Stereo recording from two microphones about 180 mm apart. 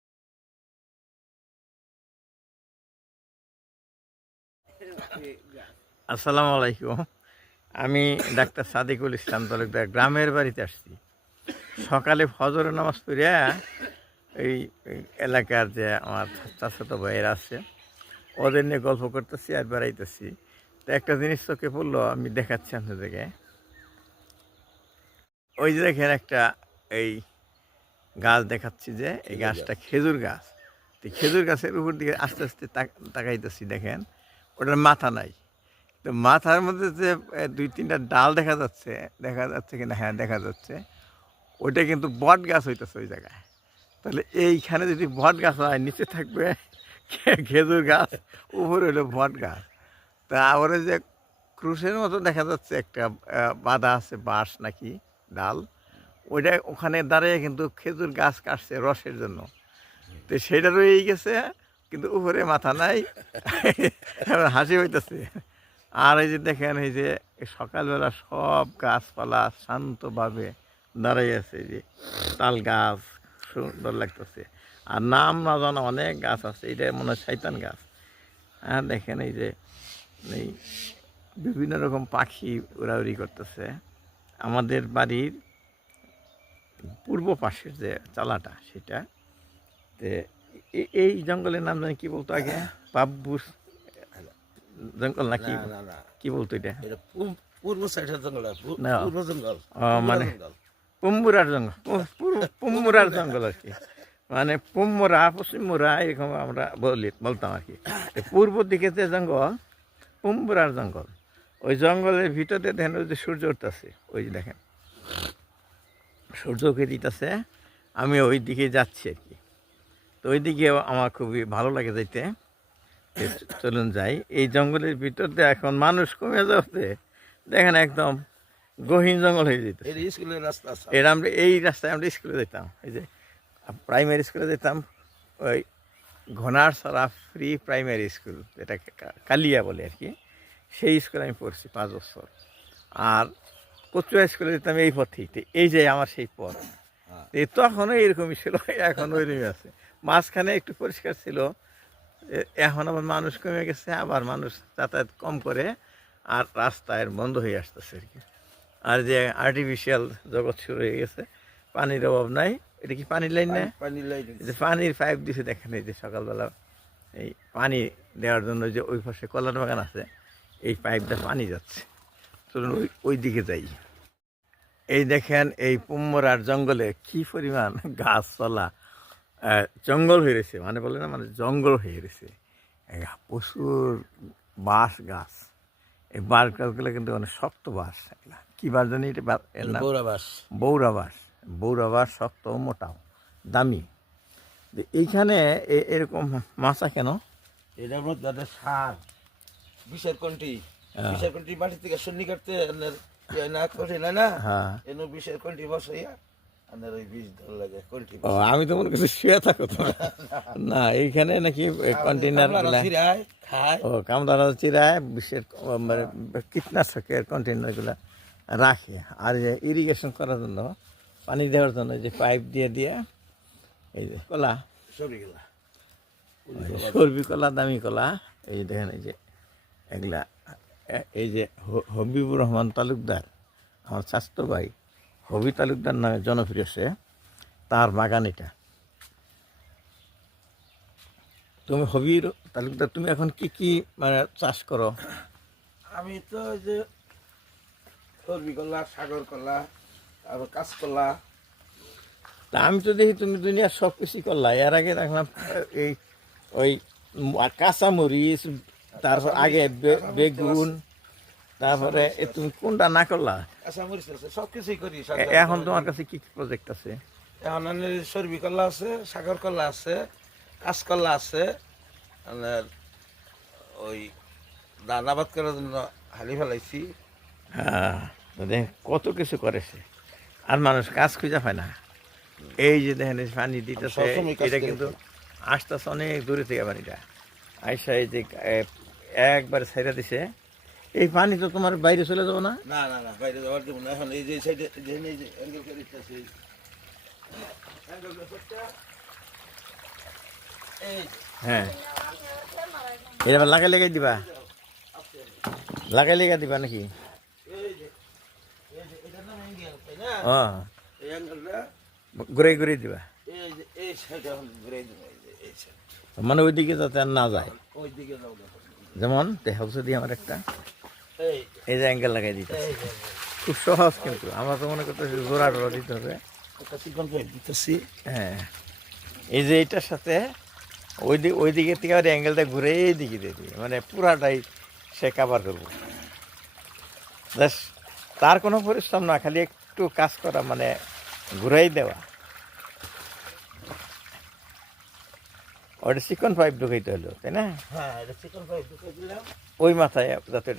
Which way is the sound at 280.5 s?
5° left (ahead or behind).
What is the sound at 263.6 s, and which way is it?
Speech, 45° right (ahead or behind).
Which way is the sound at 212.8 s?
45° right (ahead or behind).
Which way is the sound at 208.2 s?
30° left (ahead or behind).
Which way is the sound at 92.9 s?
Centre (ahead or behind).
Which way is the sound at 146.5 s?
35° right (ahead or behind).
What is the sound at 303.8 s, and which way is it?
Speech, 15° left (ahead or behind).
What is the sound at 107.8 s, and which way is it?
Speech, 10° right (ahead or behind).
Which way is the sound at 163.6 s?
5° left (ahead or behind).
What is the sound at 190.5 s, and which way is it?
Speech, 10° left (ahead or behind).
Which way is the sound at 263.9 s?
30° right (ahead or behind).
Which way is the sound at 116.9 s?
Centre (ahead or behind).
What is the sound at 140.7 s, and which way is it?
Speech, 15° right (ahead or behind).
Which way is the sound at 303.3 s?
25° left (ahead or behind).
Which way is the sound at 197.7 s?
50° left (ahead or behind).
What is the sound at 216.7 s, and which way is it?
Speech, 15° left (ahead or behind).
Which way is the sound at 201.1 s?
30° right (ahead or behind).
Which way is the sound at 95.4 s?
25° right (ahead or behind).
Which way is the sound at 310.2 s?
20° left (ahead or behind).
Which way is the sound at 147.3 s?
5° right (ahead or behind).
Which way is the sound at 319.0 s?
20° left (ahead or behind).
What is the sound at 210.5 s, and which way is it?
Speech, 30° left (ahead or behind).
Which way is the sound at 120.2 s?
5° left (ahead or behind).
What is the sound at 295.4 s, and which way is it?
Speech, 55° right (ahead or behind).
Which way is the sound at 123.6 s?
Centre (ahead or behind).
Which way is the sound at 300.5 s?
15° left (ahead or behind).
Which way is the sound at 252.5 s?
25° left (ahead or behind).